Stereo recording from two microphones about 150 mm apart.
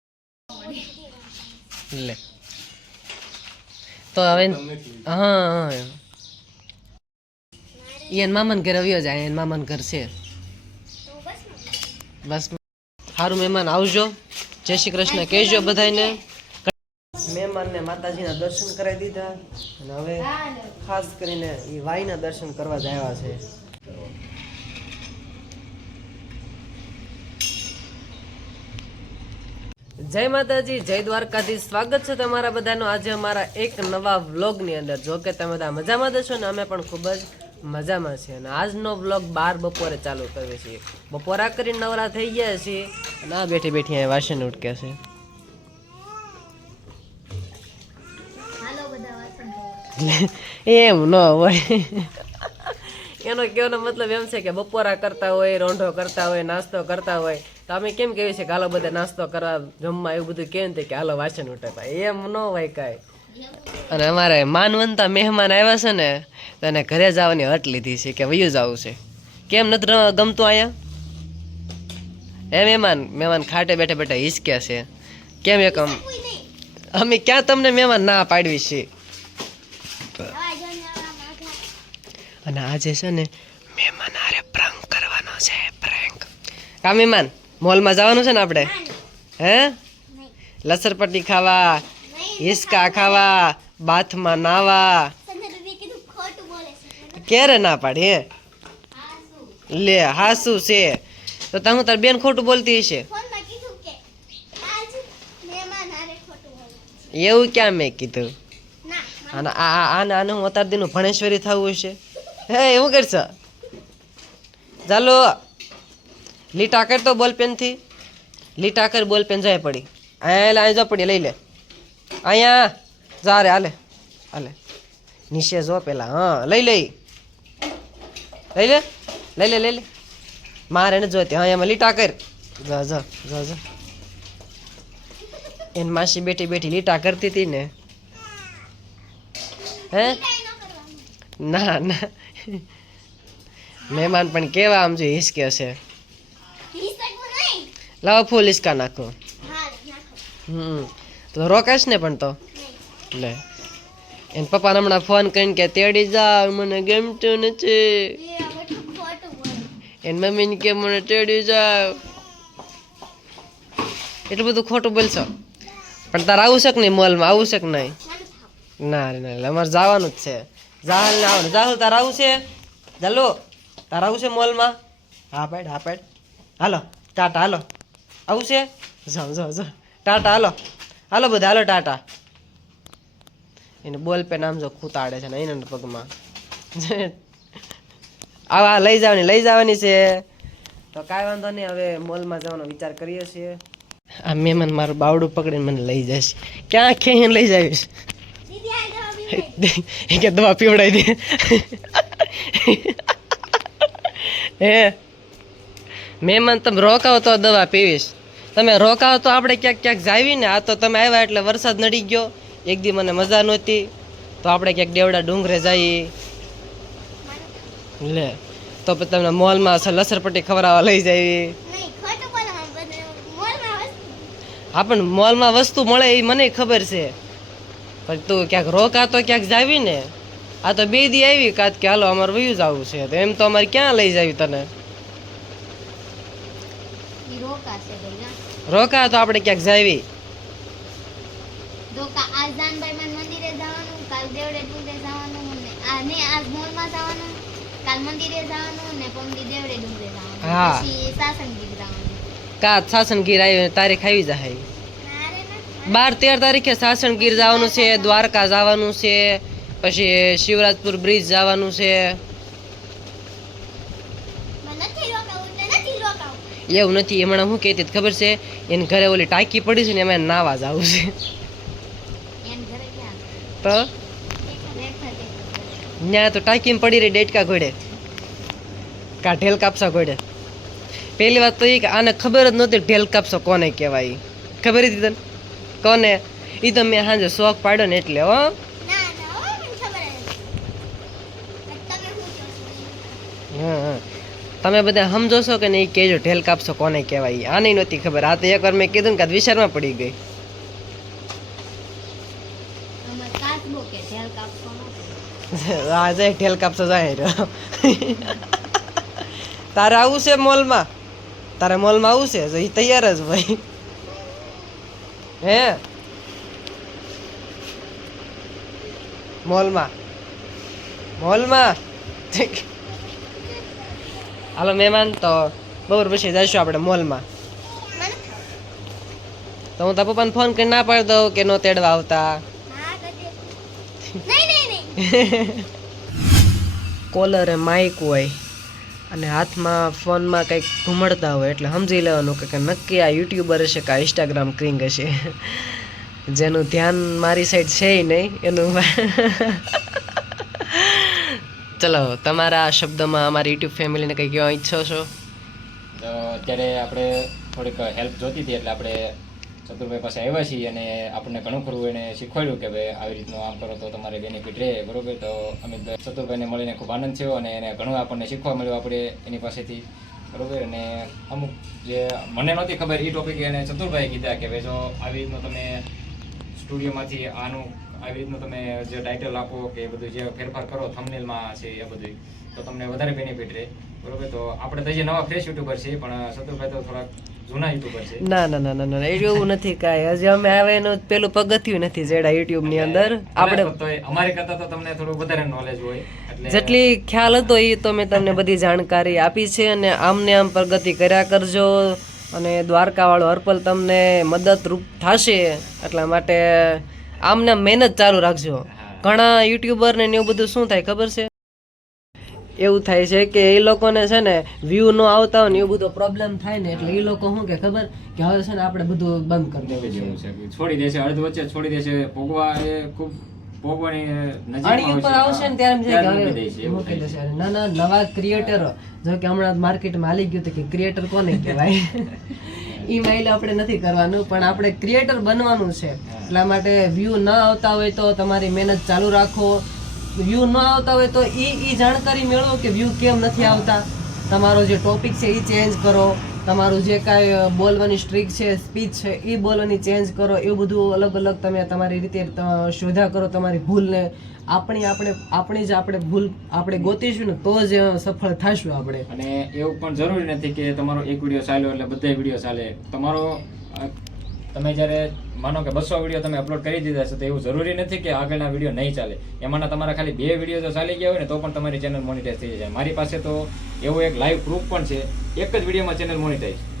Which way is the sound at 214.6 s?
Centre (ahead or behind).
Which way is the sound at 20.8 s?
10° right (ahead or behind).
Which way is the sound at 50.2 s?
5° left (ahead or behind).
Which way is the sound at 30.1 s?
10° left (ahead or behind).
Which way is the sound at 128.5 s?
5° left (ahead or behind).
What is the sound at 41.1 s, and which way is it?
Speech, 5° right (ahead or behind).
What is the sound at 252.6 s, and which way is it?
Speech, centre (ahead or behind).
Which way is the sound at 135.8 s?
Centre (ahead or behind).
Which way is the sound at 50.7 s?
15° left (ahead or behind).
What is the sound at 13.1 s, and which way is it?
Speech, 10° left (ahead or behind).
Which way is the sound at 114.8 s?
Centre (ahead or behind).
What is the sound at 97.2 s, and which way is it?
Speech, 5° right (ahead or behind).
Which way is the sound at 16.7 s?
Centre (ahead or behind).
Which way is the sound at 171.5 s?
5° left (ahead or behind).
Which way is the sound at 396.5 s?
5° right (ahead or behind).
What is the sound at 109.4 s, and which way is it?
Speech, 5° left (ahead or behind).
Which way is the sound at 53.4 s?
5° right (ahead or behind).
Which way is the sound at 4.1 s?
5° right (ahead or behind).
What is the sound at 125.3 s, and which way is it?
Speech, 5° left (ahead or behind).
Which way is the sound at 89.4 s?
5° left (ahead or behind).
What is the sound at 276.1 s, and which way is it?
Speech, 5° left (ahead or behind).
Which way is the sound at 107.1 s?
Centre (ahead or behind).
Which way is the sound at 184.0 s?
10° left (ahead or behind).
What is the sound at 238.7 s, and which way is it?
Speech, 5° left (ahead or behind).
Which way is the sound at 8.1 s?
Centre (ahead or behind).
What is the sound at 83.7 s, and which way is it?
Whispering, 5° left (ahead or behind).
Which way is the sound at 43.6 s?
10° left (ahead or behind).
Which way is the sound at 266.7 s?
5° left (ahead or behind).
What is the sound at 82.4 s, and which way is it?
Speech, 5° left (ahead or behind).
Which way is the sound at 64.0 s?
5° left (ahead or behind).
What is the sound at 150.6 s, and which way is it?
Speech, 5° left (ahead or behind).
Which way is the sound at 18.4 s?
15° right (ahead or behind).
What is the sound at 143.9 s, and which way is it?
Speech, centre (ahead or behind).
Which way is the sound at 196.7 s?
Centre (ahead or behind).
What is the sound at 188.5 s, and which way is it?
Speech, 10° left (ahead or behind).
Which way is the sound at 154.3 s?
5° left (ahead or behind).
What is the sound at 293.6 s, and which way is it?
Speech, 5° left (ahead or behind).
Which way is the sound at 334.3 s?
10° right (ahead or behind).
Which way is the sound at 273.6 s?
Centre (ahead or behind).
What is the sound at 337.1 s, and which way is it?
Speech, 5° left (ahead or behind).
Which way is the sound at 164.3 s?
5° left (ahead or behind).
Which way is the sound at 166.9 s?
Centre (ahead or behind).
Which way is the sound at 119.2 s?
Centre (ahead or behind).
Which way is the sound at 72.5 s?
10° left (ahead or behind).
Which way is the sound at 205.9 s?
Centre (ahead or behind).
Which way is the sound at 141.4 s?
5° left (ahead or behind).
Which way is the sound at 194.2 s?
5° left (ahead or behind).